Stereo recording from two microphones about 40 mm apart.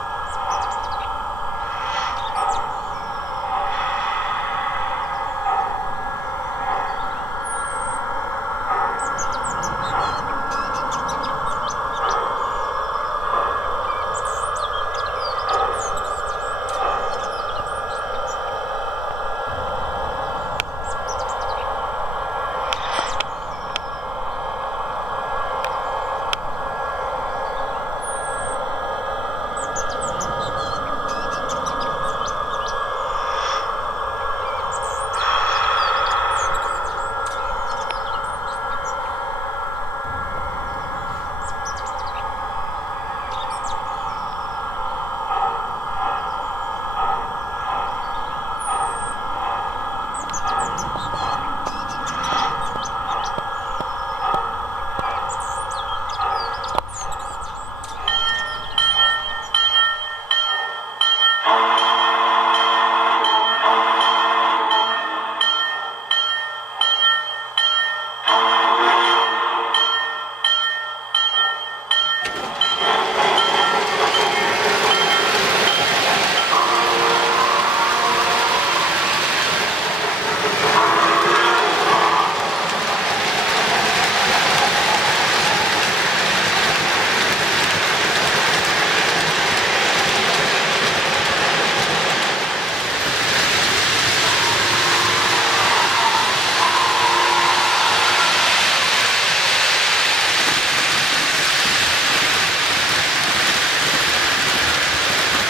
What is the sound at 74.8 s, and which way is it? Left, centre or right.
Vehicle, right.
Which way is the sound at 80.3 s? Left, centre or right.
Left.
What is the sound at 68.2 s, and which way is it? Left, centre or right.
Music, left.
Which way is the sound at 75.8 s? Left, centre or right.
Right.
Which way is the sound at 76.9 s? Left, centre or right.
Right.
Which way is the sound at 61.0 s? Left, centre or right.
Left.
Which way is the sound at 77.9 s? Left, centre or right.
Right.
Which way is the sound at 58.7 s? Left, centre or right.
Left.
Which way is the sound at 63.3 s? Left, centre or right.
Left.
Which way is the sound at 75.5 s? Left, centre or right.
Right.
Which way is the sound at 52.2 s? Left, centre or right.
Centre.